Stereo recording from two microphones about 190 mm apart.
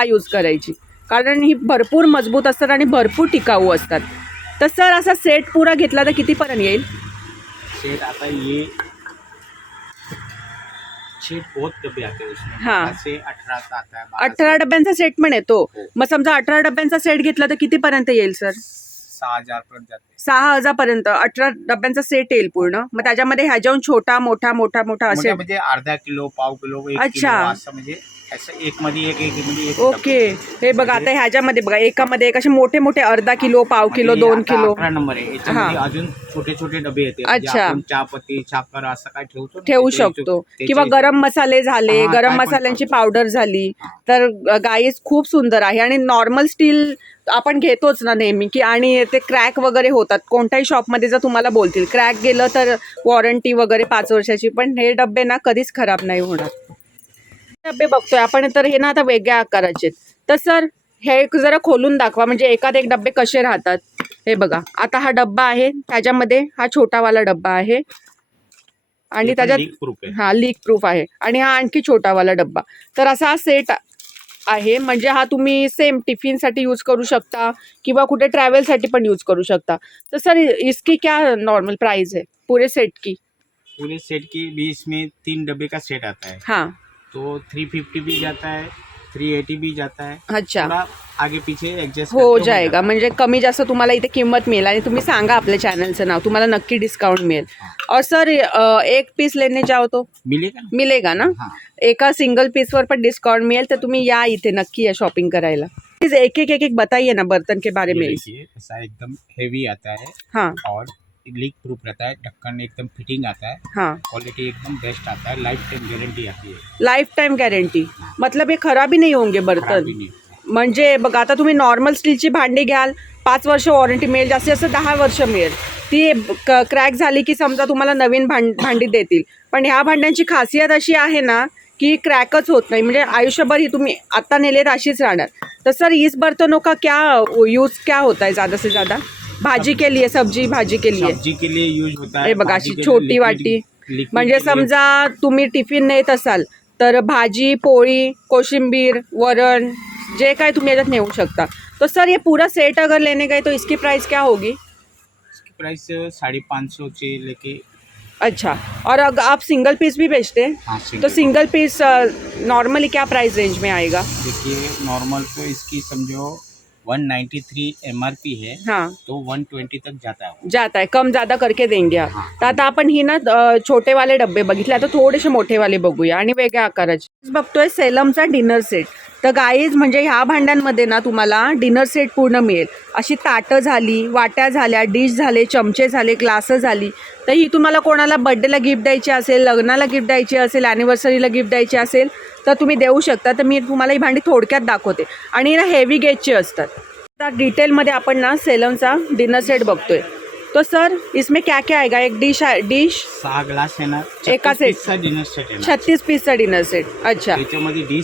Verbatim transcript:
Use करायची, कारण ही भरपूर मजबूत असतात आणि भरपूर टिकाऊ असतात. तर सर असा सेट पुरा घेतला तर कितीपर्यंत येईल? सेट आता ये सेट बहुत डब्बे आते हैं उसमें. हाँ, से अठारह का आता है. अठारह डब्यांचा सेट पण येतो. मग समजा अठरा डब्यांचा सेट घेतला तर कितीपर्यंत येईल सर? सहा हजार पर्यंत जाते. सहा हजार पर्यंत अठरा डब्यांचा सेट येईल पूर्ण. मग त्याच्यामध्ये ह्याच्याहून छोटा मोठा मोठा मोठा असेल म्हणजे अर्धा किलो पाव किलो एक अच्छा किलो असं म्हणजे असं एक मध्ये एक एक मध्ये एक. ओके. हे बघा आता ह्याच्यामध्ये बघा एकामध्ये एक असे मोठे मोठे अर्धा किलो पाव किलो दोन किलो अकरा नंबर आहे. याच्यामध्ये अजून छोटे छोटे डबे येते. अच्छा. चहापत्ती साखर असं काय ठेवतो ठेवू शकतो किंवा गरम मसाले झाले, गरम मसाल्यांची पावडर झाली तर गाईस खूप सुंदर आहे. आणि नॉर्मल स्टील आपण घेतोच ना नेहमी की आणि ते क्रॅक वगैरे होतात. कोणत्याही शॉपमध्ये जर तुम्हाला बोलतील क्रॅक गेलं तर वॉरंटी वगैरे पाच वर्षाची, पण हे डबे ना कधीच खराब नाही होणार. डबे बघतोय आपण तर हे ना आता वेगळ्या आकाराचे. तर सर हे जरा खोलून दाखवा म्हणजे एकात एक डबे कसे राहतात. हे बघा आता हा डब्बा आहे, त्याच्यामध्ये हा छोटावाला डब्बा आहे आणि त्याच्यात हा लीक प्रूफ आहे आणि हा आणखी छोटावाला डब्बा. तर असा हा सेट आहे म्हणजे हा तुम्ही सेम टिफिनसाठी यूज करू शकता किंवा कुठे ट्रॅव्हलसाठी पण यूज करू शकता. तर सर इसकी क्या नॉर्मल प्राइस है पूरे सेट की? पूरे सेट की भी इसमें तीन डब्बे का सेट आता है. हाँ, तो थ्री फिफ्टी भी जाता है, थ्री एटी भी जाता है. अच्छा, आगे पीछे एडजस्ट हो जाएगा म्हणजे कमी जास्त तुम्हाला इथे किंमत मिळेल. आणि तुम्ही सांगा आपल्या चॅनलचं नाव, तुम्हाला नक्की डिस्काउंट मिळेल. और सर एक पीस लेने जाओ तो मिलेगा मिलेगा ना? एका सिंगल पीसवर पण डिस्काउंट मिळेल. तर तुम्ही या इथे नक्की या शॉपिंग करायला. प्लीज एक एक एक एक बताइए ना बर्तन के बारे में. ऐसा एकदम हेवी आता है. हाँ, और लीक प्रूफ रहता है, ढक्कन एकदम फिटिंग आता है. हाँ, क्वालिटी एकदम बेस्ट आता है, लाइफ टाइम गारंटी आती है. लाइफ टाइम गारंटी मतलब ये खराब ही नहीं होंगे बर्तन. म्हणजे बघा आता तुम्ही नॉर्मल स्टीलची भांडी घ्याल पाच वर्ष वॉरंटी मिळेल, जास्तीत जास्त दहा वर्ष मिळेल. ती क्रॅक झाली की समजा तुम्हाला नवीन भांड भांडी देतील. पण ह्या भांड्यांची खासियत अशी आहे ना की क्रॅकच होत नाही म्हणजे आयुष्यभर ही तुम्ही आता नेले तर अशीच राहणार. तर सर इस बर्तनों का क्या यूज क्या होता है ज़्यादा से ज़्यादा? भाजी के लिए, सब्जी भाजी के लिए सब्जी के लिए यूज होता है. बघा अशी छोटी वाटी म्हणजे समजा तुम्ही टिफिन नेत असाल तर भाजी पोळी कोशिंबीर वरण जे काय तुम्ही याच्यात नेऊ शकता. तो सर ये पूरा सेट अगर लेने गए तो इसकी प्राइस क्या होगी? इसकी प्राइस साढ़े पाँच सौ से लेके. अच्छा, और अगर आप सिंगल पीस भी बेचते हैं? हाँ, सिंगल. तो सिंगल पीस नॉर्मली क्या प्राइस रेंज में आएगा? देखिए नॉर्मल तो इसकी समझो वन नाइन्टी थ्री एमआरपी है. हाँ, तो वन ट्वेंटी तक जाता है जाता है कम ज़्यादा करके देंगे आप. हाँ, तर आता आपण ही ना छोटे वाले डब्बे बघितले, आता थोडेसे मोठे वाले बघूया आणि वेगळ्या आकाराचे. बघतोय सेलमचा डिनर सेट. तर गाईज म्हणजे ह्या भांड्यांमध्ये ना तुम्हाला डिनर सेट पूर्ण मिळेल. अशी ताटं झाली, वाट्या झाल्या, डिश झाले, चमचे झाले, ग्लास झाली. तर ही तुम्हाला कोणाला बर्थडेला गिफ्ट द्यायची असेल, लग्नाला गिफ्ट द्यायची असेल, ॲनिव्हर्सरीला गिफ्ट द्यायची असेल तर तुम्ही देऊ शकता. तर मी तुम्हाला ही भांडी थोडक्यात दाखवते आणि ना हेवी गेजची असतात. तर डिटेलमध्ये आपण ना सेलमचा डिनर सेट बघतोय. तो सर इसमें क्या क्या आएगा? एक डिश डिश सहा ग्लास आहे ना एका सेट डिनर सेट आहे, छत्तीस पीसचा डिनर सेट. अच्छा, त्याच्यामध्ये डिश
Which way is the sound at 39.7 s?
5° left (ahead or behind).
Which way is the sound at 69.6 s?
10° right (ahead or behind).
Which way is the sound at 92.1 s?
Centre (ahead or behind).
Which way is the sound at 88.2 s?
5° right (ahead or behind).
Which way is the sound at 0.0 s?
5° left (ahead or behind).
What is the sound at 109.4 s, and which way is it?
Speech, 30° right (ahead or behind).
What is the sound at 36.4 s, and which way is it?
Speech, 10° right (ahead or behind).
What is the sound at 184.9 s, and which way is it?
A woman's voice, centre (ahead or behind).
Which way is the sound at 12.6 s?
Centre (ahead or behind).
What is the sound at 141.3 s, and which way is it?
A man's voice, 30° right (ahead or behind).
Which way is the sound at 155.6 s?
15° right (ahead or behind).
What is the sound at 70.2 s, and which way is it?
Speech, 5° left (ahead or behind).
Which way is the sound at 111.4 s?
30° right (ahead or behind).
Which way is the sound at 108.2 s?
15° right (ahead or behind).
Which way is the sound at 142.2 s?
5° left (ahead or behind).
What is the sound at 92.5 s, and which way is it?
Speech, 5° left (ahead or behind).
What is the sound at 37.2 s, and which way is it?
Speech, centre (ahead or behind).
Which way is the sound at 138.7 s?
Centre (ahead or behind).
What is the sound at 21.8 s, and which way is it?
Speech, 5° left (ahead or behind).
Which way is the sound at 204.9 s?
25° right (ahead or behind).